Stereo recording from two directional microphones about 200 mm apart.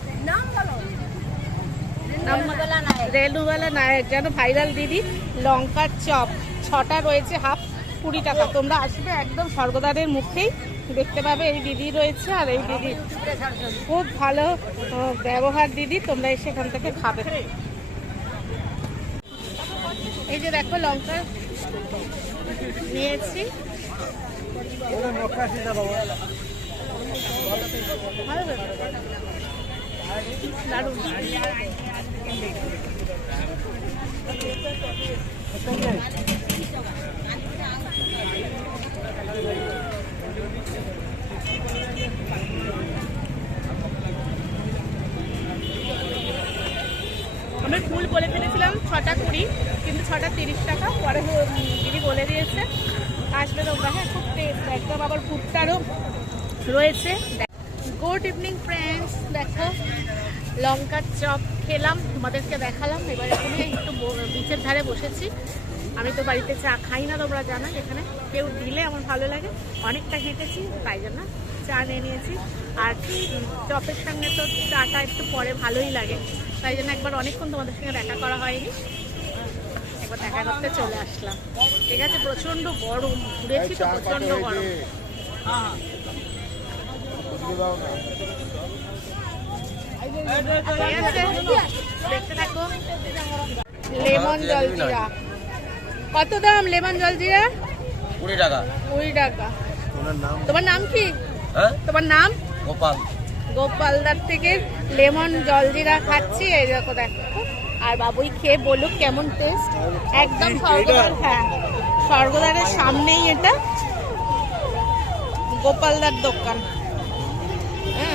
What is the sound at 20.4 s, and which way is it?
Speech, centre (ahead or behind).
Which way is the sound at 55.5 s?
15° right (ahead or behind).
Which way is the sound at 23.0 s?
35° right (ahead or behind).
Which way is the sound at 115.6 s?
Centre (ahead or behind).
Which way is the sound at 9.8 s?
Centre (ahead or behind).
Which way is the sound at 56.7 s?
5° left (ahead or behind).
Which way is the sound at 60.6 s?
Centre (ahead or behind).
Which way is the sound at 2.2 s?
5° right (ahead or behind).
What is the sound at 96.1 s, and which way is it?
Speech, centre (ahead or behind).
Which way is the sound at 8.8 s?
10° left (ahead or behind).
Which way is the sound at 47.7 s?
5° left (ahead or behind).